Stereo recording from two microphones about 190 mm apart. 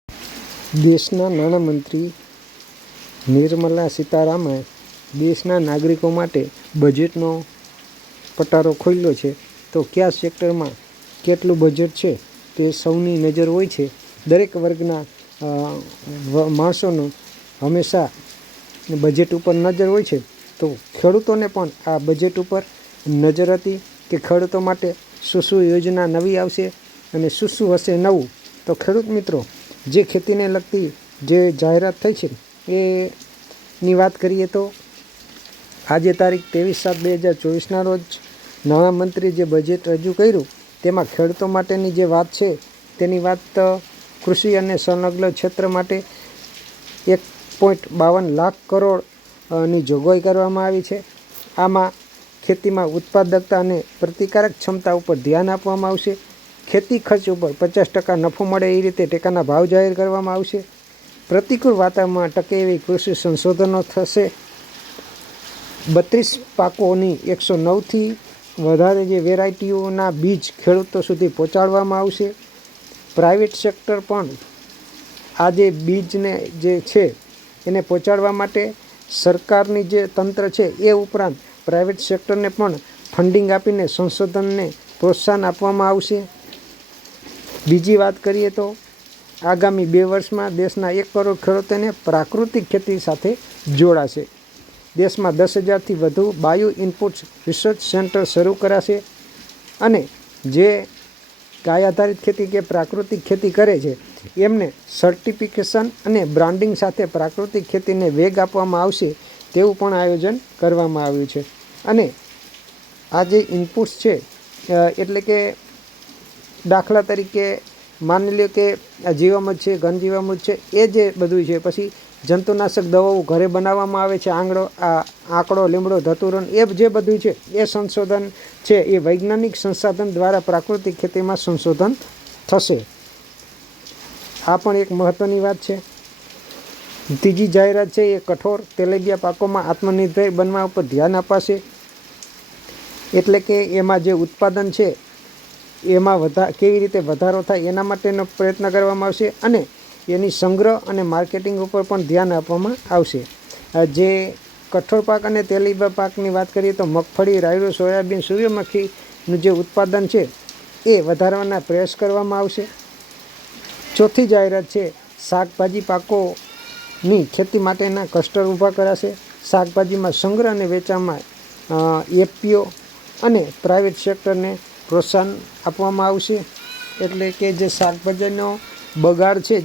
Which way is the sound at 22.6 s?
20° left (ahead or behind).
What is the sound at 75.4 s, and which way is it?
Speech, 15° left (ahead or behind).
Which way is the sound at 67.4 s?
20° left (ahead or behind).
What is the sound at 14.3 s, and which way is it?
Speech, 30° left (ahead or behind).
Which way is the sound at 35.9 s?
15° left (ahead or behind).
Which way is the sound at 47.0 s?
15° left (ahead or behind).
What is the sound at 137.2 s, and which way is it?
Speech, 15° left (ahead or behind).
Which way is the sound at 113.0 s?
20° left (ahead or behind).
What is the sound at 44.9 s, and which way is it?
Speech, 15° left (ahead or behind).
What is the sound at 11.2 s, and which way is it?
Speech, 25° left (ahead or behind).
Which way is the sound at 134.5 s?
20° left (ahead or behind).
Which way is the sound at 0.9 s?
20° left (ahead or behind).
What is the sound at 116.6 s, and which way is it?
Speech, 20° left (ahead or behind).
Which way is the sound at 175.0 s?
30° left (ahead or behind).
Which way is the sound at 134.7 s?
15° left (ahead or behind).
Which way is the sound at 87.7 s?
20° left (ahead or behind).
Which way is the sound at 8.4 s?
20° left (ahead or behind).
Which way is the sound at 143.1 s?
20° left (ahead or behind).